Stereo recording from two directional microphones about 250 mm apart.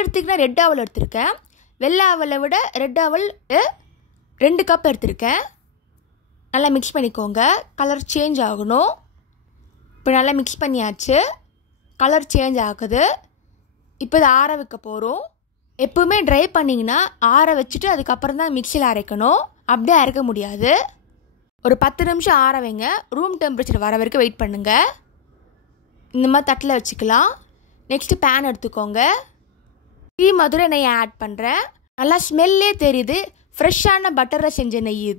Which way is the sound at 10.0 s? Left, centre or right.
Left.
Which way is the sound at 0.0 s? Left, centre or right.
Left.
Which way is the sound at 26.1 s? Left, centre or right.
Left.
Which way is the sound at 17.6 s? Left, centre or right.
Left.